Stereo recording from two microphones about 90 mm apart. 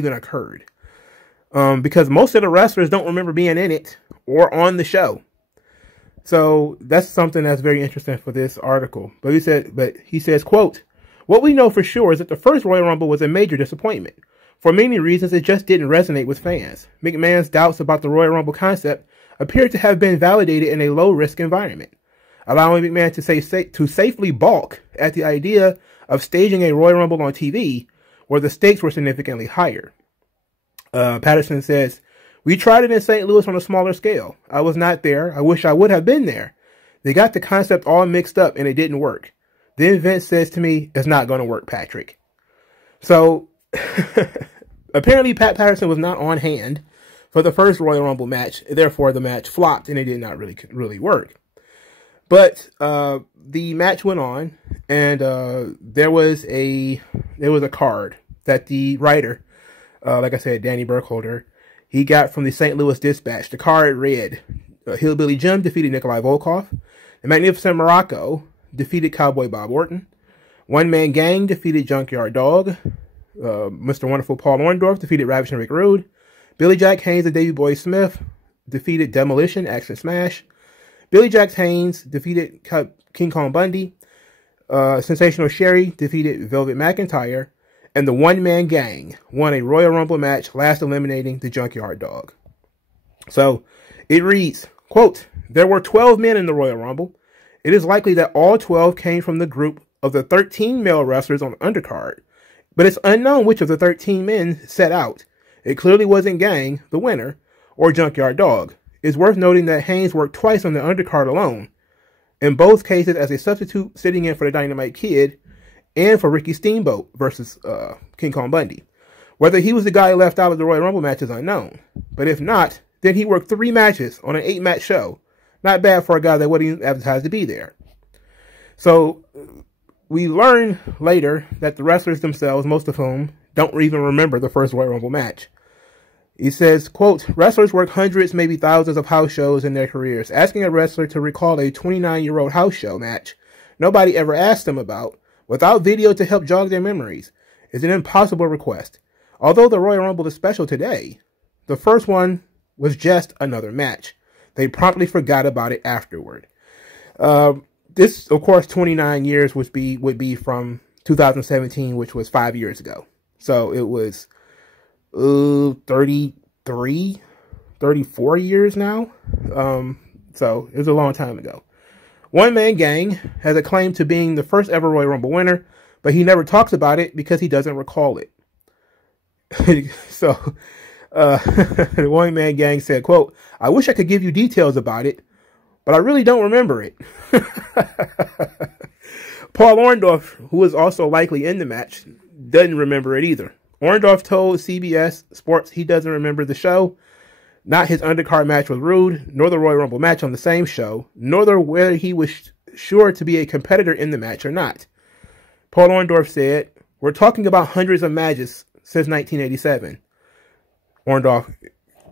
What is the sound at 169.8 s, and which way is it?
Speech, 35° left (ahead or behind).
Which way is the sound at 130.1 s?
35° left (ahead or behind).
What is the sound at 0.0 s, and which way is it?
Speech, 40° left (ahead or behind).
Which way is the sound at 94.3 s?
40° left (ahead or behind).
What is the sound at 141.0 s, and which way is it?
Speech, 40° left (ahead or behind).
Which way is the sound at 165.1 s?
50° left (ahead or behind).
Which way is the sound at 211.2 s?
40° left (ahead or behind).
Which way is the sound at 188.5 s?
45° left (ahead or behind).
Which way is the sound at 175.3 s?
25° left (ahead or behind).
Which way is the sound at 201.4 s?
40° left (ahead or behind).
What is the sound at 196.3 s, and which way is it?
Speech, 40° left (ahead or behind).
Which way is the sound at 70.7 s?
45° left (ahead or behind).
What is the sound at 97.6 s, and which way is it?
Speech, 40° left (ahead or behind).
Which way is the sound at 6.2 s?
50° left (ahead or behind).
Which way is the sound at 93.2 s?
50° left (ahead or behind).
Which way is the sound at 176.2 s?
40° left (ahead or behind).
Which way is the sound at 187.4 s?
45° left (ahead or behind).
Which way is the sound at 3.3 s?
35° left (ahead or behind).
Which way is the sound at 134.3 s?
60° left (ahead or behind).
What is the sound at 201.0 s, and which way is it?
Speech, 25° left (ahead or behind).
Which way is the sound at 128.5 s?
45° left (ahead or behind).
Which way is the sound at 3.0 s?
10° left (ahead or behind).